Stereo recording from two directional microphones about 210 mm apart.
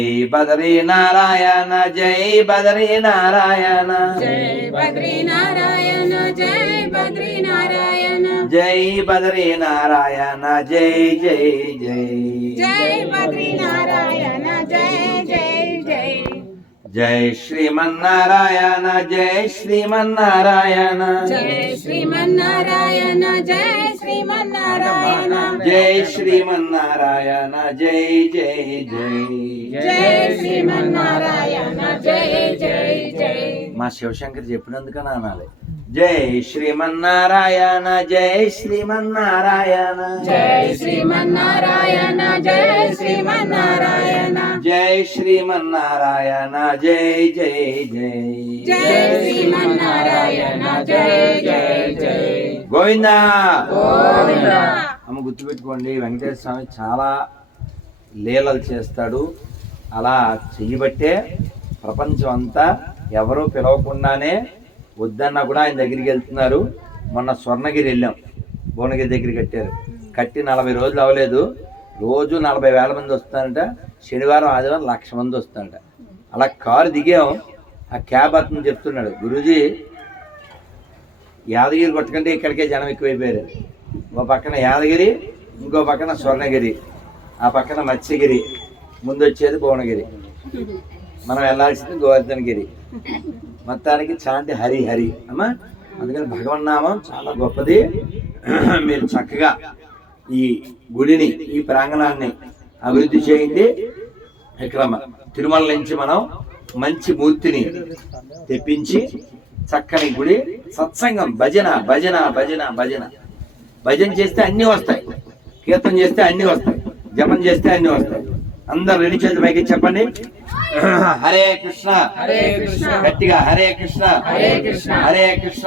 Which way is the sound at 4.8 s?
50° left (ahead or behind).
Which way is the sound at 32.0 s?
30° left (ahead or behind).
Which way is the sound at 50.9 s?
50° left (ahead or behind).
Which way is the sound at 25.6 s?
35° right (ahead or behind).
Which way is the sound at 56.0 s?
10° right (ahead or behind).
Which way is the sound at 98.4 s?
5° left (ahead or behind).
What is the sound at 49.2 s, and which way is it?
Music, 50° left (ahead or behind).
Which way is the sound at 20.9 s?
5° right (ahead or behind).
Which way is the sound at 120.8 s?
10° right (ahead or behind).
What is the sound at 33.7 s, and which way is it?
Mantra, 5° right (ahead or behind).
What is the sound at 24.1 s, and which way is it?
A capella, 25° left (ahead or behind).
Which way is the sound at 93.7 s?
5° left (ahead or behind).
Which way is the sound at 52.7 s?
10° left (ahead or behind).